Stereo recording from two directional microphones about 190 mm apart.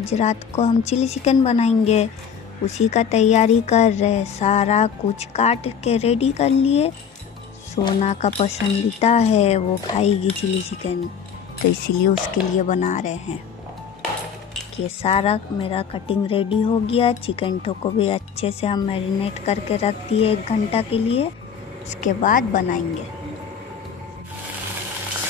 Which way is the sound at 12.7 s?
40° left (ahead or behind).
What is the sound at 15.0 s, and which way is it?
A woman's voice, 30° left (ahead or behind).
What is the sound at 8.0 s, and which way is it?
Speech, 35° left (ahead or behind).